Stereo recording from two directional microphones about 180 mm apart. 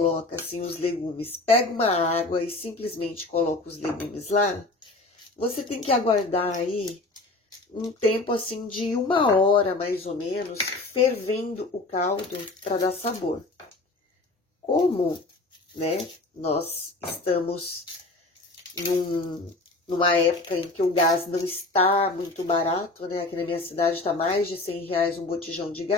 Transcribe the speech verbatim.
Coloca assim os legumes, pega uma água e simplesmente coloca os legumes lá. Você tem que aguardar aí um tempo assim de uma hora mais ou menos, fervendo o caldo para dar sabor. Como, né, nós estamos num, numa época em que o gás não está muito barato, né? Aqui na minha cidade está mais de cem reais um botijão de gás.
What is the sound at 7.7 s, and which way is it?
Speech, 25° left (ahead or behind).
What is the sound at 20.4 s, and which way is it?
Speech, 30° left (ahead or behind).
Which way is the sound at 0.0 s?
30° left (ahead or behind).